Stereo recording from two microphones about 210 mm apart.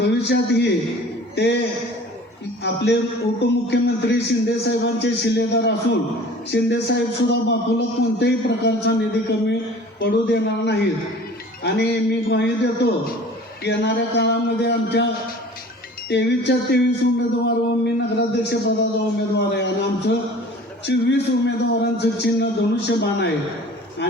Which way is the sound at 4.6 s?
55° left (ahead or behind).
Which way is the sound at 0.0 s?
55° left (ahead or behind).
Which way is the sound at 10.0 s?
55° left (ahead or behind).